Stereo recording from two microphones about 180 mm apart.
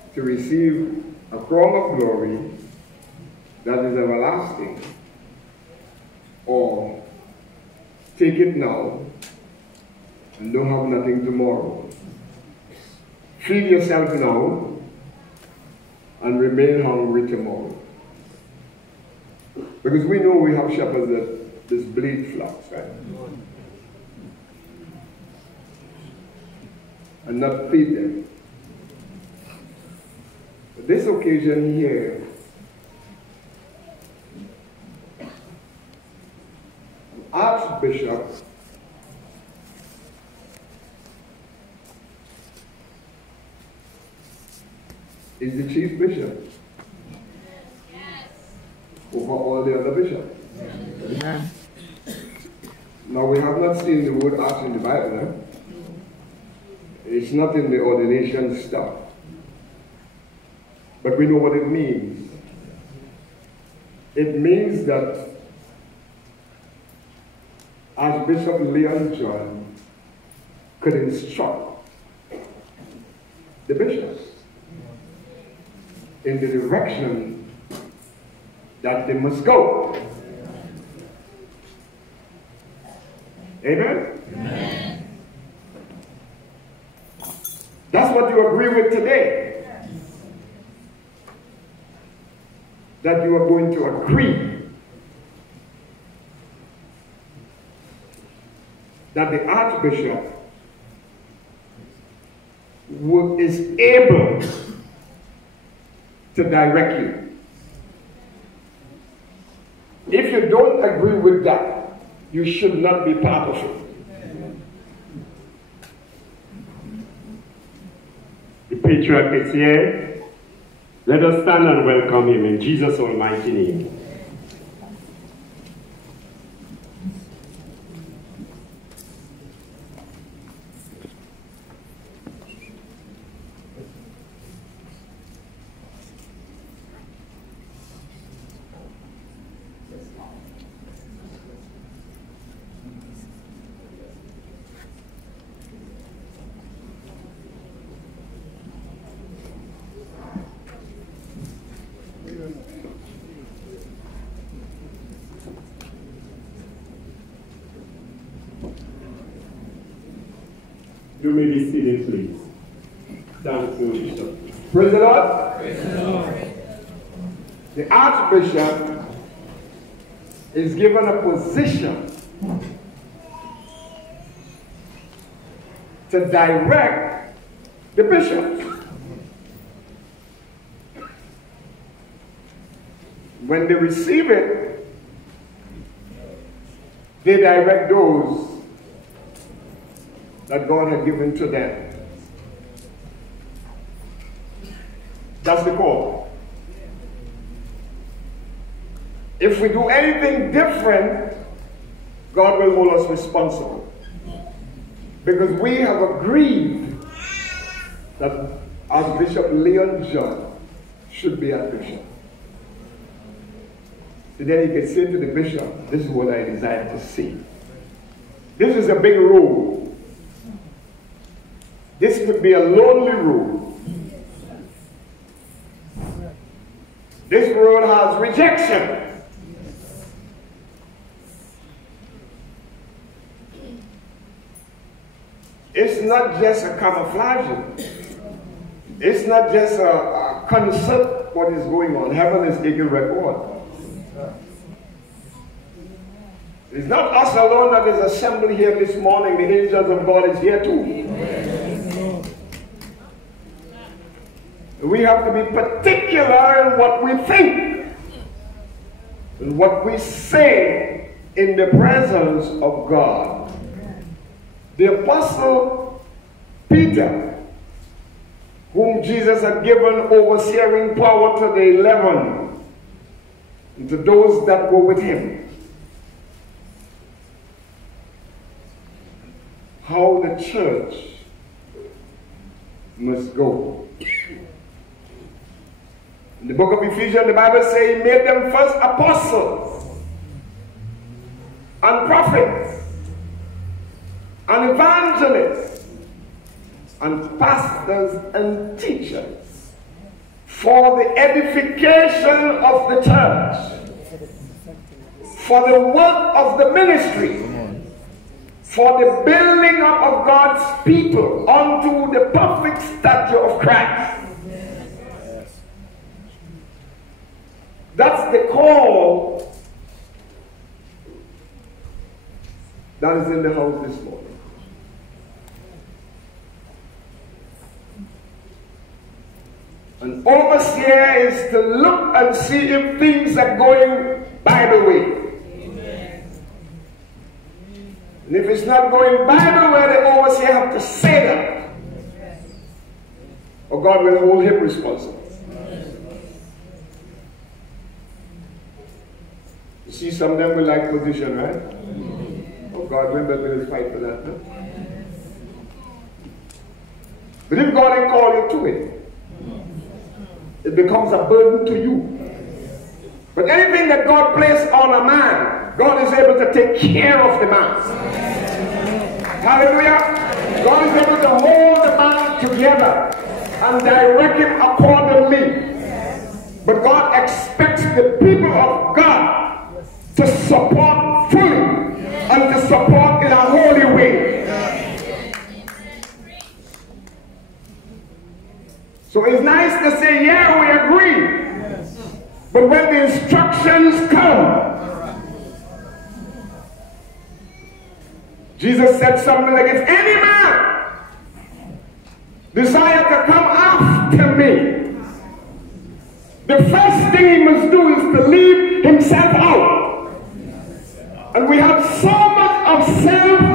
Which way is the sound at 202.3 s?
50° left (ahead or behind).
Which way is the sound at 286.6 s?
55° left (ahead or behind).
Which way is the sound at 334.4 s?
60° left (ahead or behind).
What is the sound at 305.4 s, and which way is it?
Speech, 55° left (ahead or behind).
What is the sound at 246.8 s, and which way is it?
A man's voice, 55° left (ahead or behind).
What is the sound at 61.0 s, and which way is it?
A man's voice, 55° left (ahead or behind).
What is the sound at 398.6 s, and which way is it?
A man's voice, 50° left (ahead or behind).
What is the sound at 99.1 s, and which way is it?
A man's voice, 50° left (ahead or behind).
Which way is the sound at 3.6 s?
55° left (ahead or behind).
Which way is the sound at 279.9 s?
50° left (ahead or behind).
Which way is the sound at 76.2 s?
50° left (ahead or behind).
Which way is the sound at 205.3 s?
55° left (ahead or behind).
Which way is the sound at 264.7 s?
50° left (ahead or behind).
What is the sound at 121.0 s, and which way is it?
A man's voice, 25° left (ahead or behind).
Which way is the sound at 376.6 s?
50° left (ahead or behind).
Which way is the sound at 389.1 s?
50° left (ahead or behind).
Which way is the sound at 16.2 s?
60° left (ahead or behind).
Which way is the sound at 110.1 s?
15° right (ahead or behind).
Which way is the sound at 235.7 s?
55° left (ahead or behind).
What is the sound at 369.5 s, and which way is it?
A man's voice, 60° left (ahead or behind).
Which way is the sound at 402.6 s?
55° left (ahead or behind).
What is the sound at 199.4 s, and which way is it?
A man's voice, 55° left (ahead or behind).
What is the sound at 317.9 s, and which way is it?
A man's voice, 55° left (ahead or behind).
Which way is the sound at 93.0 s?
55° left (ahead or behind).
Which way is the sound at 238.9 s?
50° left (ahead or behind).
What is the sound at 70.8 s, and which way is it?
A man's voice, 55° left (ahead or behind).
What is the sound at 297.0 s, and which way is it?
A woman's voice, 55° left (ahead or behind).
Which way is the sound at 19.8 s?
55° left (ahead or behind).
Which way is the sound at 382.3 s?
50° left (ahead or behind).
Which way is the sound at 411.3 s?
45° left (ahead or behind).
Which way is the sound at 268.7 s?
50° left (ahead or behind).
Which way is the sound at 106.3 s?
65° left (ahead or behind).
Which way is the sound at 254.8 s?
50° left (ahead or behind).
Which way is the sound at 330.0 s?
55° left (ahead or behind).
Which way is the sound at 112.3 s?
45° right (ahead or behind).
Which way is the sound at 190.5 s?
50° left (ahead or behind).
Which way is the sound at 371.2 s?
50° left (ahead or behind).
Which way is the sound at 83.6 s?
55° left (ahead or behind).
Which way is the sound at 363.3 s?
55° left (ahead or behind).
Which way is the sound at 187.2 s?
50° left (ahead or behind).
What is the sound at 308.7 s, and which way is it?
Speech, 55° left (ahead or behind).